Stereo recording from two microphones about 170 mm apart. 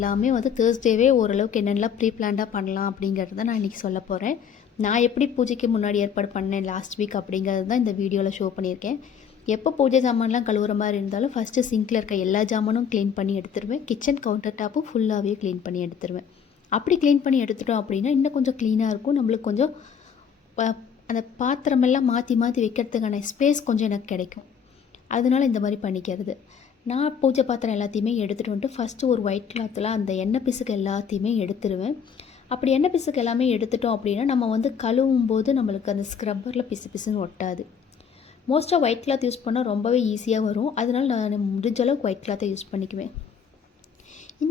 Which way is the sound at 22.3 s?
45° left (ahead or behind).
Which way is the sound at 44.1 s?
45° left (ahead or behind).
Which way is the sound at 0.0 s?
50° left (ahead or behind).